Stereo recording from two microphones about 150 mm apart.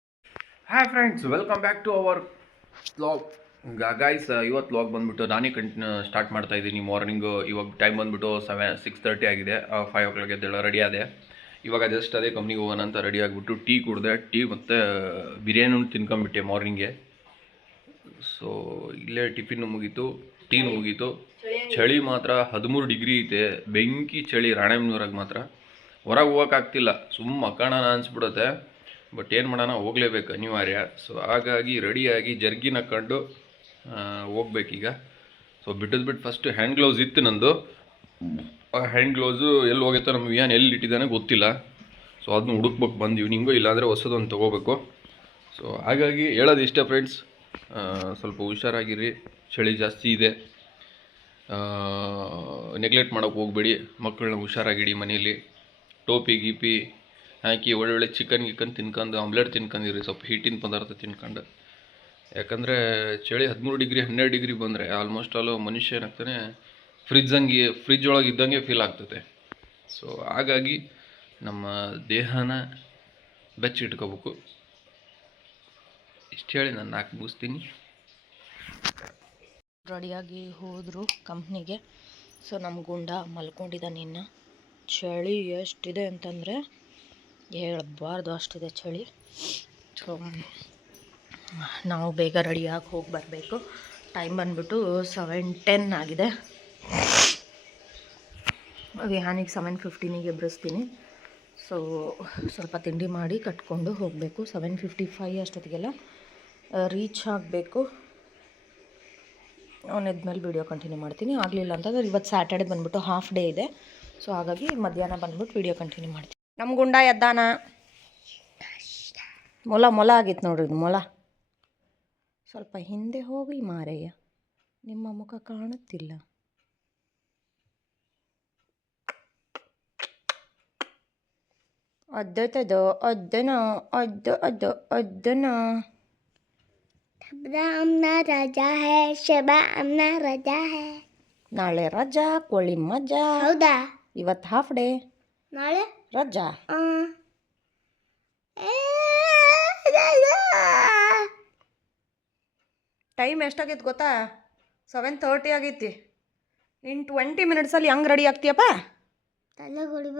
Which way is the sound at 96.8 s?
Centre (ahead or behind).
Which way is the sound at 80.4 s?
Centre (ahead or behind).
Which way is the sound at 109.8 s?
Centre (ahead or behind).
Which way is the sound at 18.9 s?
15° right (ahead or behind).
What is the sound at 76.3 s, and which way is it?
Speech, 25° right (ahead or behind).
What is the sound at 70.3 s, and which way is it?
Speech, 20° right (ahead or behind).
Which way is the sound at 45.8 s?
35° right (ahead or behind).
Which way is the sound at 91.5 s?
5° right (ahead or behind).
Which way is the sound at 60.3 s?
20° right (ahead or behind).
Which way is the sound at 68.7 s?
20° right (ahead or behind).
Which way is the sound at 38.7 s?
30° right (ahead or behind).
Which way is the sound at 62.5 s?
20° right (ahead or behind).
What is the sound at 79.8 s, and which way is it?
Speech, 20° right (ahead or behind).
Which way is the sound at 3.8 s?
15° right (ahead or behind).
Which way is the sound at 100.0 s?
10° right (ahead or behind).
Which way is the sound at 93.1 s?
20° left (ahead or behind).